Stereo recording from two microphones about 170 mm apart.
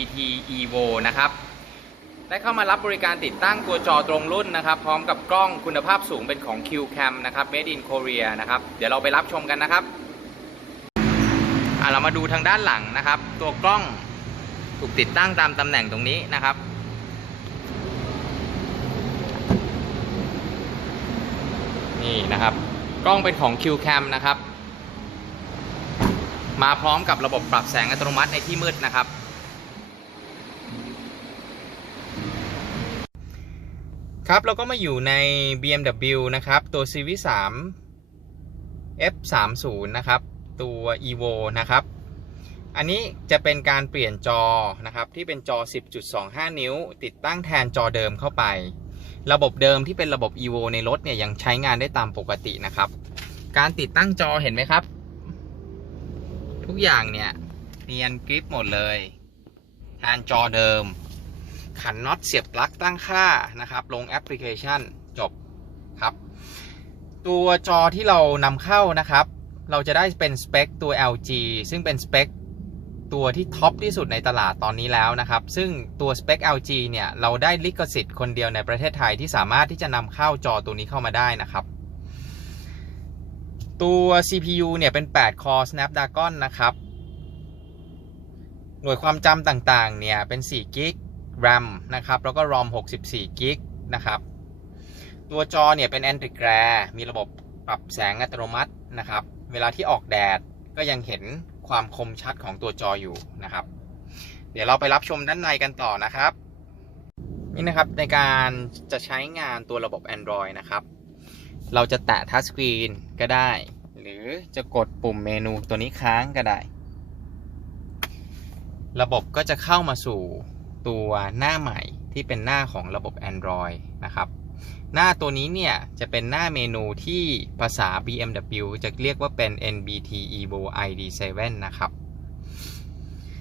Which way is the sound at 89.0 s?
10° right (ahead or behind).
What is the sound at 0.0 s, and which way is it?
Speech, 5° left (ahead or behind).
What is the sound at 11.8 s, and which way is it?
Speech, centre (ahead or behind).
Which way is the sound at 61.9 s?
5° right (ahead or behind).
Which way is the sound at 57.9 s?
20° right (ahead or behind).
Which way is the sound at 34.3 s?
5° right (ahead or behind).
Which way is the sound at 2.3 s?
5° left (ahead or behind).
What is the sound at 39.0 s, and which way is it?
Speech, 5° right (ahead or behind).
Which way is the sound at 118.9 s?
5° right (ahead or behind).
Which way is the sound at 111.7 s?
5° right (ahead or behind).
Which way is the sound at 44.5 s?
5° right (ahead or behind).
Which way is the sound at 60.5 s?
20° right (ahead or behind).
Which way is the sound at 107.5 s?
5° right (ahead or behind).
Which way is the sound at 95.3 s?
10° right (ahead or behind).